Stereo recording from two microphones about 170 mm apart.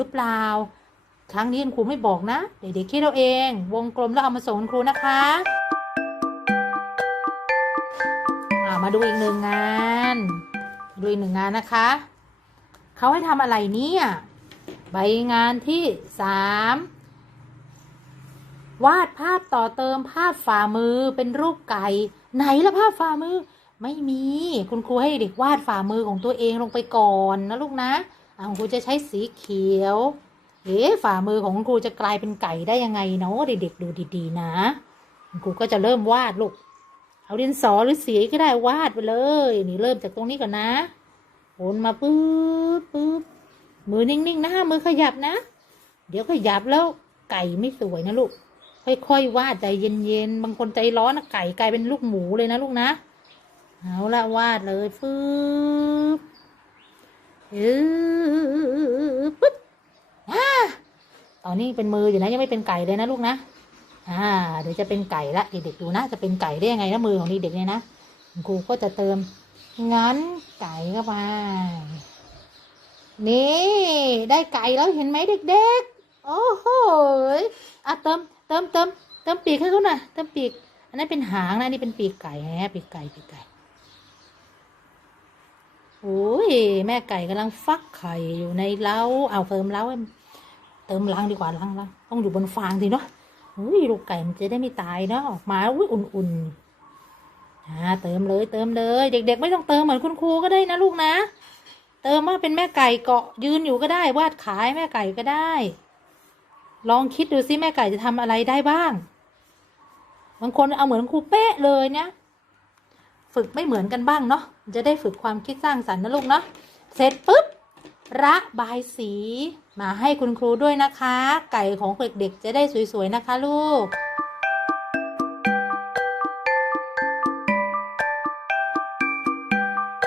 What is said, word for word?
หรือเปล่าครั้งนี้คุณครูไม่บอกนะเด็กๆคิดเอาเองวงกลมแล้วเอามาส่งคุณครูนะคะมาดูอีกหนึ่งงานดูอีกหนึ่งงานนะคะเขาให้ทำอะไรเนี่ยใบงานที่สามวาดภาพต่อเติมภาพฝ่ามือเป็นรูปไก่ไหนละภาพฝ่ามือไม่มีคุณครูให้เด็กวาดฝ่ามือของตัวเองลงไปก่อนนะลูกนะคุณครูจะใช้สีเขียวเอ๊ะฝ่ามือของคุณครูจะกลายเป็นไก่ได้ยังไงเนาะเด็กๆดูดีๆนะคุณครูก็จะเริ่มวาดลูกเอาดินสอหรือสีก็ได้วาดไปเลยนี่เริ่มจากตรงนี้ก่อนนะวนมาปึ๊บปึ๊บมือนิ่งๆนะมือขยับนะเดี๋ยวขยับแล้วไก่ไม่สวยนะลูกค่อยๆวาดใจเย็นๆบางคนใจร้อนนะไก่กลายเป็นลูกหมูเลยนะลูกนะเอาละวาดเลยปึ๊บเออปึ๊บอ่าตอนนี้เป็นมืออยู่นะยังไม่เป็นไก่เลยนะลูกนะอ่าเดี๋ยวจะเป็นไก่ละเด็กๆดูนะจะเป็นไก่ได้ยังไงนะมือของเด็กๆเนี่ยนะครูก็จะเติมงั้นไก่เข้าไปนี่ได้ไก่แล้วเห็นไหมเด็กๆโอ้โหอ่ะเติมเติมเติมเติมปีกให้เขาหน่อยเติมปีกอันนั้นเป็นหางนะนี่เป็นปีกไก่แฮะปีกไก่ปีกไก่โอ้ยแม่ไก่กำลังฟักไข่อยู่ในเล้าเอาเติมเล้าเติมรังดีกว่ารังรังต้องอยู่บนฟางสิเนาะอุ้ยลูกไก่มันจะได้ไม่ตายเนาะออกมาอุ้ยอุ่นๆอ่าเติมเลยเติมเลยเด็กๆไม่ต้องเติมเหมือนคุณครูก็ได้นะลูกนะเติมว่าเป็นแม่ไก่เกาะยืนอยู่ก็ได้วาดขายแม่ไก่ก็ได้ลองคิดดูซิแม่ไก่จะทำอะไรได้บ้างบางคนเอาเหมือนครูเป๊ะเลยเนี่ยฝึกไม่เหมือนกันบ้างเนาะจะได้ฝึกความคิดสร้างสรรค์นะลูกเนาะเสร็จปุ๊บระบายสีมาให้คุณครูด้วยนะคะไก่ของเด็กๆจะได้สวยๆนะคะลูก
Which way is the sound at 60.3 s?
Centre (ahead or behind).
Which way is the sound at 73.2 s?
20° right (ahead or behind).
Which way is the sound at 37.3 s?
10° right (ahead or behind).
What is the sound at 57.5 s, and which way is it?
Humming, 10° left (ahead or behind).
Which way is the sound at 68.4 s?
25° right (ahead or behind).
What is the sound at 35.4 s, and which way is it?
A woman's voice, 5° left (ahead or behind).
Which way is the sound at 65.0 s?
Centre (ahead or behind).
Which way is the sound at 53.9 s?
20° left (ahead or behind).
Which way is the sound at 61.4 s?
10° right (ahead or behind).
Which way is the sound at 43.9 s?
15° left (ahead or behind).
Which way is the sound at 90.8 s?
20° left (ahead or behind).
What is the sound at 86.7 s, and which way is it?
A woman's voice, centre (ahead or behind).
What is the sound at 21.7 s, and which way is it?
A woman's voice, 5° right (ahead or behind).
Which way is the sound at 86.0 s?
Centre (ahead or behind).